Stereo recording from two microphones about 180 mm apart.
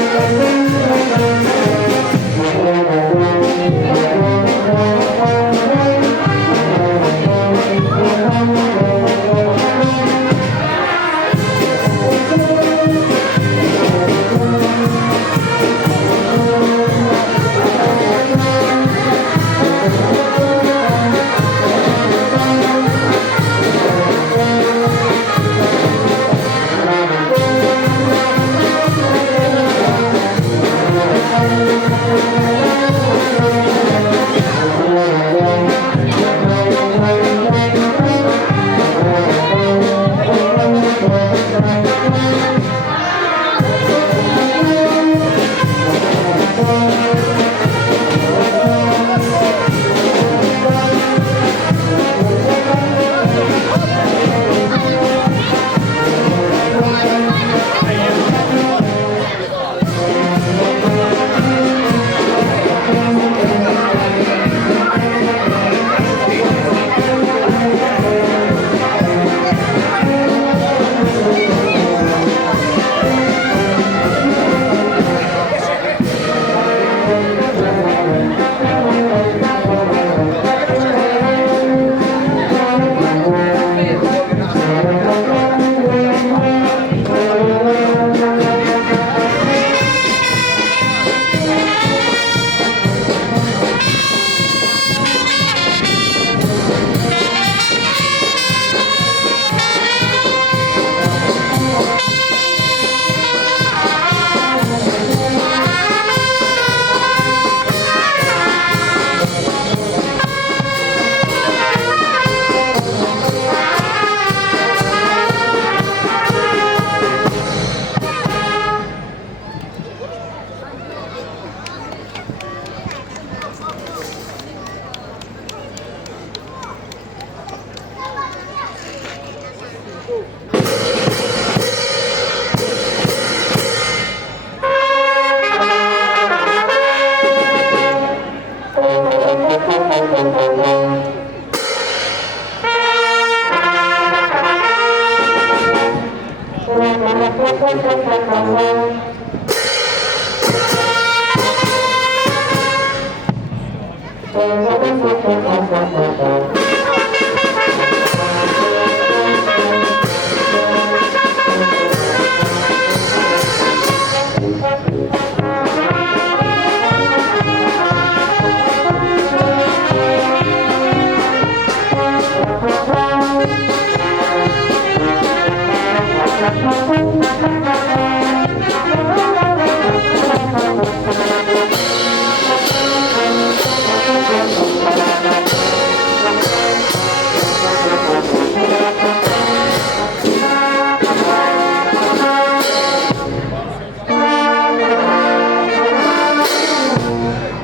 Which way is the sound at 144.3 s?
10° right (ahead or behind).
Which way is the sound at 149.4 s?
15° right (ahead or behind).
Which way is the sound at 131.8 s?
15° right (ahead or behind).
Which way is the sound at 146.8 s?
35° right (ahead or behind).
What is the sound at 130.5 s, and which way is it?
Music, 15° right (ahead or behind).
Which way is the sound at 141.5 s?
15° right (ahead or behind).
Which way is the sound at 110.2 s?
25° right (ahead or behind).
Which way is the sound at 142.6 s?
10° right (ahead or behind).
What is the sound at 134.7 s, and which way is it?
Brass instrument, centre (ahead or behind).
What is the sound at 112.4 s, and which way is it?
Music, 20° right (ahead or behind).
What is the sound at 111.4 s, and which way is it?
Music, 5° right (ahead or behind).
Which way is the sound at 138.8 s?
30° right (ahead or behind).